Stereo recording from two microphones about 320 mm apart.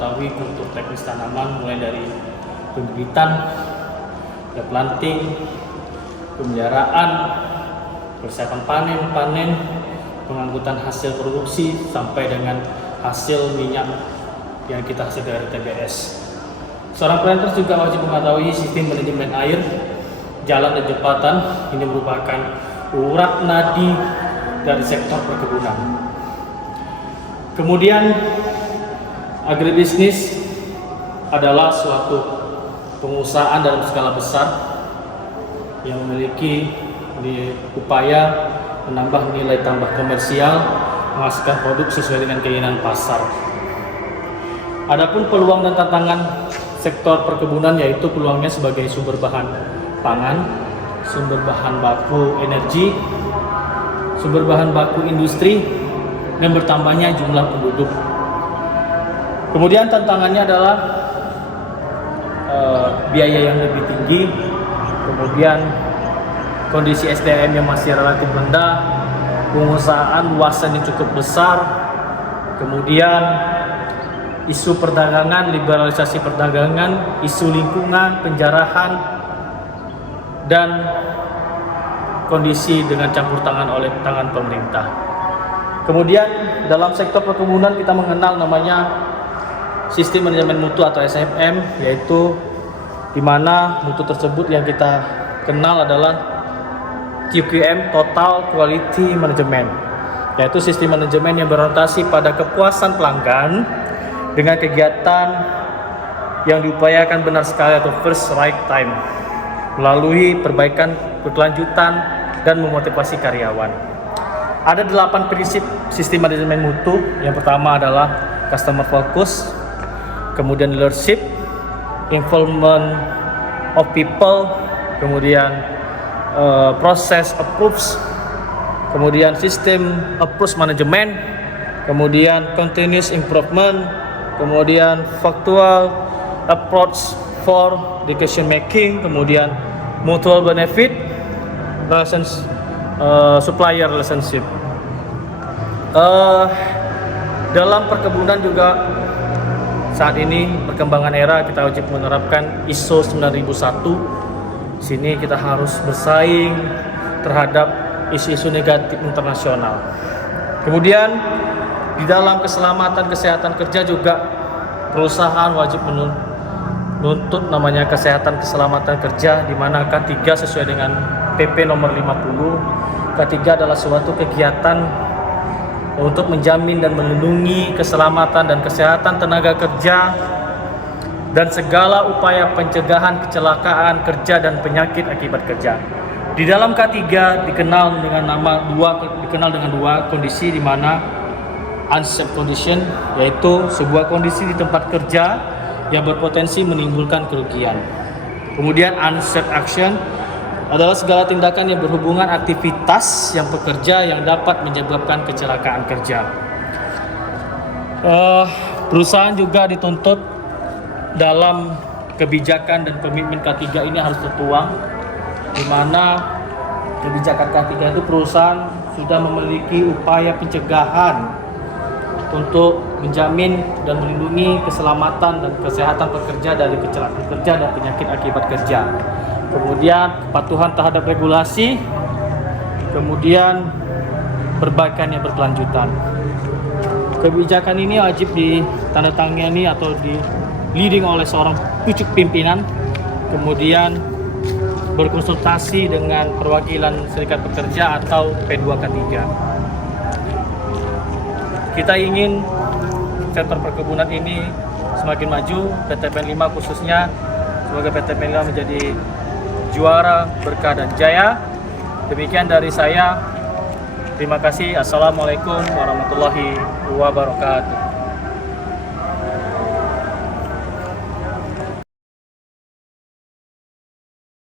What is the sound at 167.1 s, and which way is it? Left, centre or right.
A man's voice, centre.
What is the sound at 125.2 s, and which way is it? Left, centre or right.
A man's voice, centre.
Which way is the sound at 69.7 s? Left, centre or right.
Centre.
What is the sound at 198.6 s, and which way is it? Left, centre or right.
A man's voice, centre.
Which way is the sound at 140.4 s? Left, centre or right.
Centre.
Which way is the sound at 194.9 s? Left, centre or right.
Centre.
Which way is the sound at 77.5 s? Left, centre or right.
Centre.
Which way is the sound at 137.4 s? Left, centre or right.
Centre.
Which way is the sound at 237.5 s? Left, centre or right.
Right.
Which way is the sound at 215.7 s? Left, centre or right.
Right.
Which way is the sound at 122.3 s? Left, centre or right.
Centre.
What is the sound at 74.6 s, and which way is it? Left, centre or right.
A man's voice, centre.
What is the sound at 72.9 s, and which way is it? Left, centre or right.
A man's voice, centre.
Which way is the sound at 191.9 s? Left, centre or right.
Centre.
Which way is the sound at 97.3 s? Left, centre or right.
Centre.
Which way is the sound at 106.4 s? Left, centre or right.
Centre.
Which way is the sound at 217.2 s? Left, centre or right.
Right.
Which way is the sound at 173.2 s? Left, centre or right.
Centre.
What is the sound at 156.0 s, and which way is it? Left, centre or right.
A man's voice, centre.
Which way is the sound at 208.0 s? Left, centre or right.
Centre.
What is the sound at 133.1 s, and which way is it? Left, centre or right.
A man's voice, left.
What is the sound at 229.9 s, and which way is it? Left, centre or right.
A man's voice, right.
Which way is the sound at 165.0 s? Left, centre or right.
Centre.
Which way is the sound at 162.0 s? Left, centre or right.
Centre.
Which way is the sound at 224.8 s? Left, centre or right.
Right.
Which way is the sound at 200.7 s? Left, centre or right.
Centre.